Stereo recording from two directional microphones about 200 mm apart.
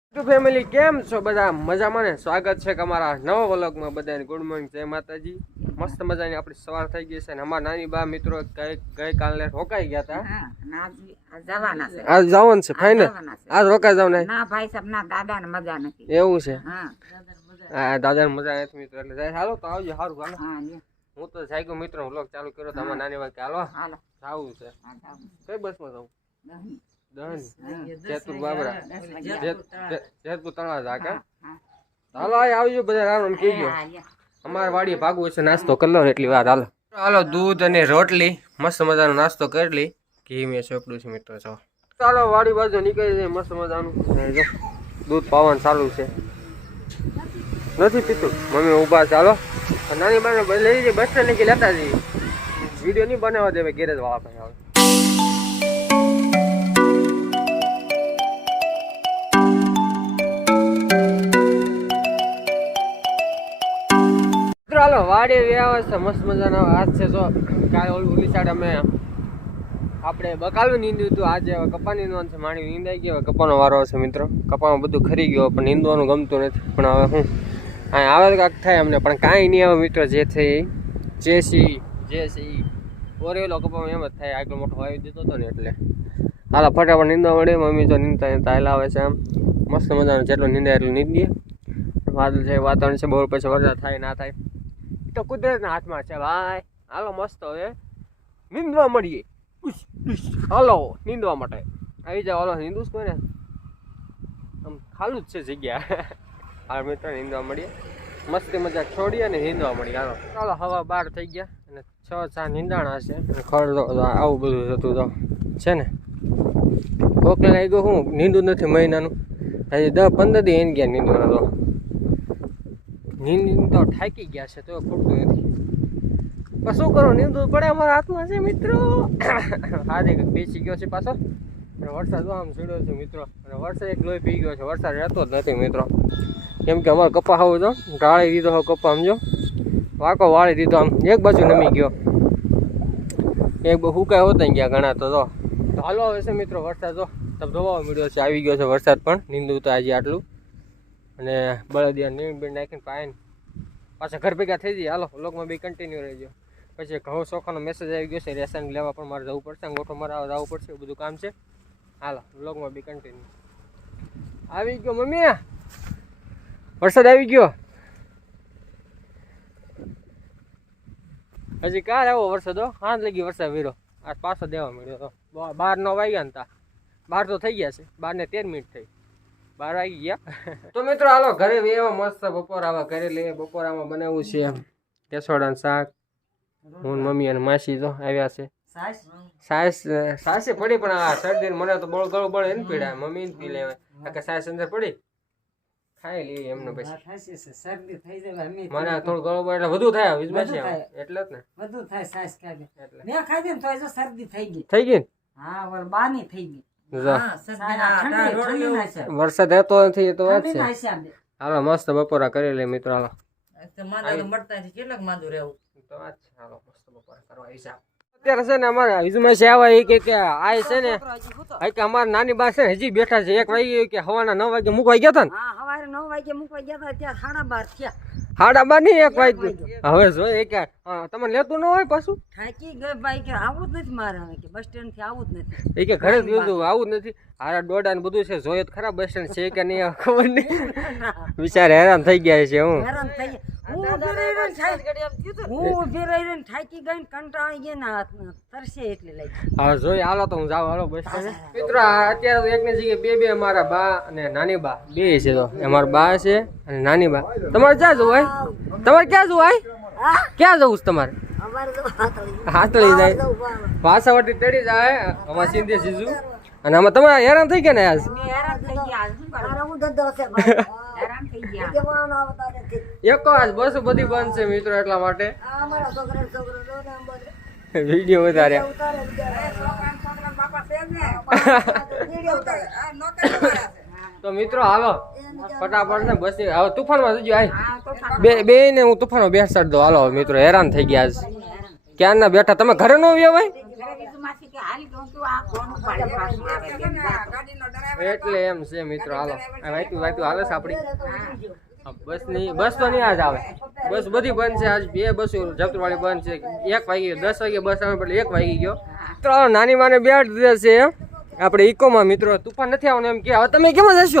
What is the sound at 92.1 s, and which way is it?
Speech, 10° left (ahead or behind).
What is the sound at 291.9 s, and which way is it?
Speech, 5° right (ahead or behind).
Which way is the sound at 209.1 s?
15° right (ahead or behind).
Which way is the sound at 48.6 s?
5° left (ahead or behind).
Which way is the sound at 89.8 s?
25° right (ahead or behind).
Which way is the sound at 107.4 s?
45° right (ahead or behind).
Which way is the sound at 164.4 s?
10° left (ahead or behind).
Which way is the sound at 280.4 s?
35° left (ahead or behind).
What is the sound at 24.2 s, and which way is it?
Speech, 5° right (ahead or behind).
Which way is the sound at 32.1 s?
Centre (ahead or behind).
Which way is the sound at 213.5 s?
45° left (ahead or behind).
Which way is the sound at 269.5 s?
15° left (ahead or behind).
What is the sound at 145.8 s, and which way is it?
Speech, 5° left (ahead or behind).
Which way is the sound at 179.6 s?
5° left (ahead or behind).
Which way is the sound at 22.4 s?
5° right (ahead or behind).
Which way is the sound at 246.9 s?
Centre (ahead or behind).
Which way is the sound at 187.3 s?
35° left (ahead or behind).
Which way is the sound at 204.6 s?
5° left (ahead or behind).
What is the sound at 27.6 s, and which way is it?
Speech, 40° left (ahead or behind).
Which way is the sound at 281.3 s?
Centre (ahead or behind).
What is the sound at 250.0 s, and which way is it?
Speech, centre (ahead or behind).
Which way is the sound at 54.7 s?
Centre (ahead or behind).